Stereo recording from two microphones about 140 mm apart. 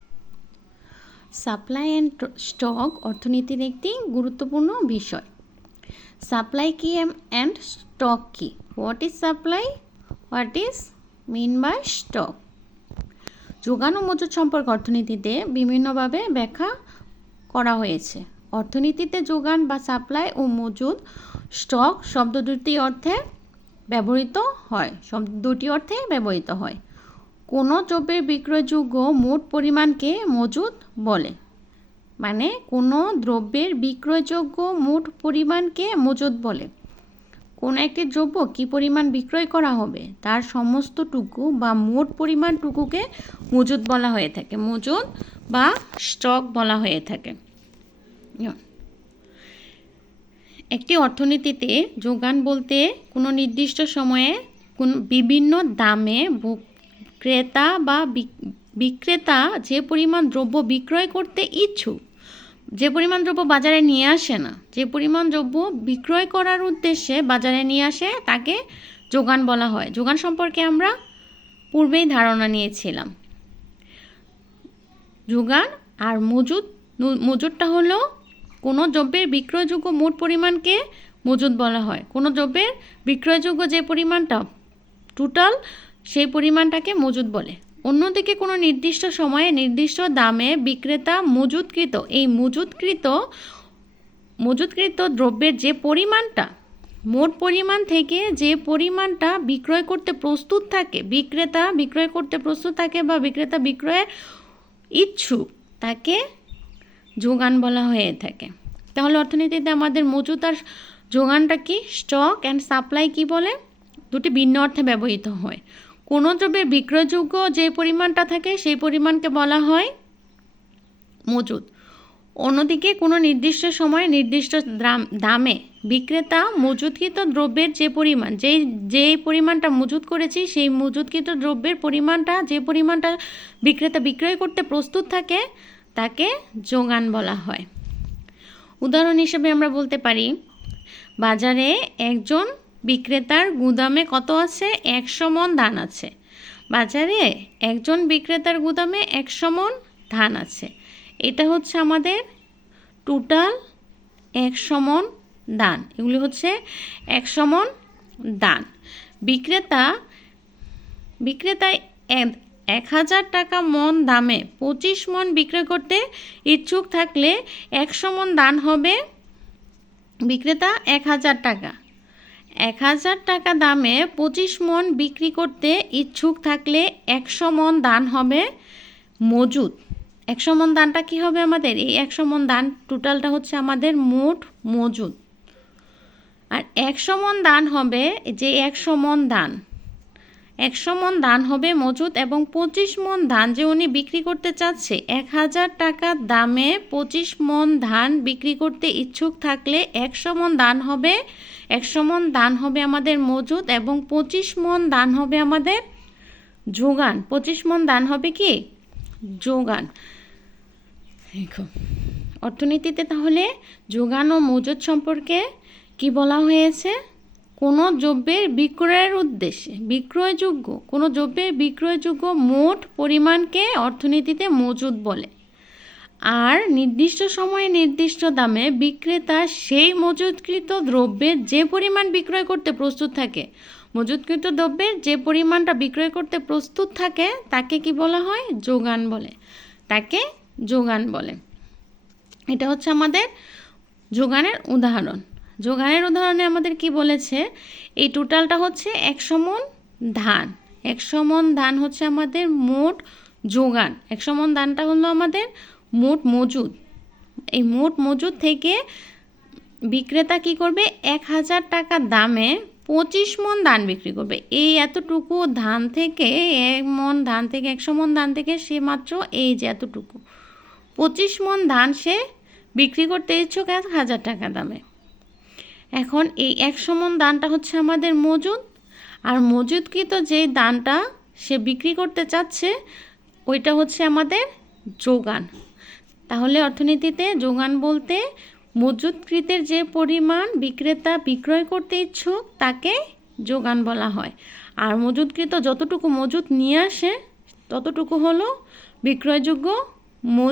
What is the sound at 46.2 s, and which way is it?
A woman's voice, centre (ahead or behind).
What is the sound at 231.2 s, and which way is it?
Speech, 10° right (ahead or behind).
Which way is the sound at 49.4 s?
5° right (ahead or behind).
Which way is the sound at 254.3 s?
Centre (ahead or behind).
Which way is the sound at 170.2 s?
5° right (ahead or behind).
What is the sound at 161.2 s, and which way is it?
Speech, 5° right (ahead or behind).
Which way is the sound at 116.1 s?
5° right (ahead or behind).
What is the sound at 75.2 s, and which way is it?
A woman's voice, 10° right (ahead or behind).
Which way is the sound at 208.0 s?
10° right (ahead or behind).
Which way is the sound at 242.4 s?
5° right (ahead or behind).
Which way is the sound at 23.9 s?
15° left (ahead or behind).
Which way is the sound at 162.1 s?
5° right (ahead or behind).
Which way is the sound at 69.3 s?
5° right (ahead or behind).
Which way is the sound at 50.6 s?
5° right (ahead or behind).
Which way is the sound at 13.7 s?
20° left (ahead or behind).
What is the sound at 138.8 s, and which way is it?
Speech, 5° right (ahead or behind).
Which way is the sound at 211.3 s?
5° right (ahead or behind).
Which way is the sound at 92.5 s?
5° right (ahead or behind).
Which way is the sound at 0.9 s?
5° left (ahead or behind).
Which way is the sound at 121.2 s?
Centre (ahead or behind).